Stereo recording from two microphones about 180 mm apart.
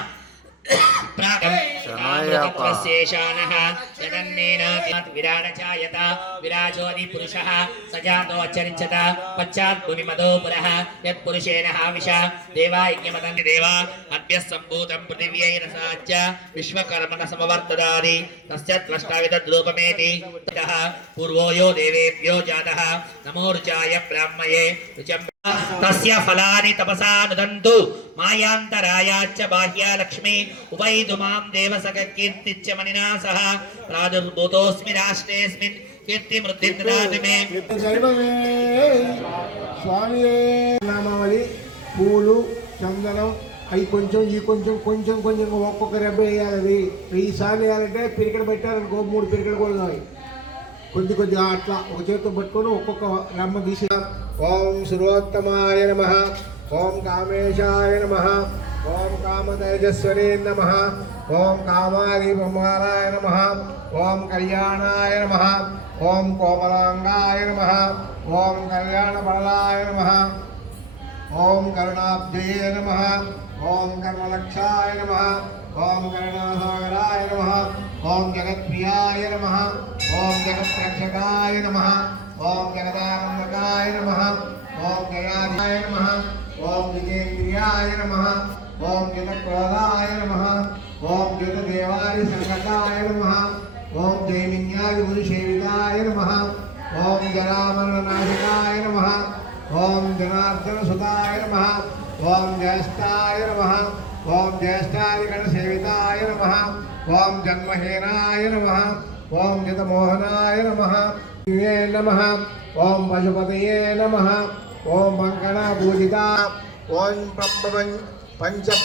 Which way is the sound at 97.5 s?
30° left (ahead or behind).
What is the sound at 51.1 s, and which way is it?
A man's voice, 40° left (ahead or behind).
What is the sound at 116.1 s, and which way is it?
A man's voice, 40° left (ahead or behind).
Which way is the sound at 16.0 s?
90° left.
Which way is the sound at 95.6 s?
35° left (ahead or behind).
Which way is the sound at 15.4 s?
90° left.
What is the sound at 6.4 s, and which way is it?
Music, 90° left.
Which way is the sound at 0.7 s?
85° right.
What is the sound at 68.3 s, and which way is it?
Speech, 50° right (ahead or behind).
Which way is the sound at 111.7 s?
35° left (ahead or behind).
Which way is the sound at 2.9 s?
65° left (ahead or behind).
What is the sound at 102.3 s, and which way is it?
A man's voice, 45° left (ahead or behind).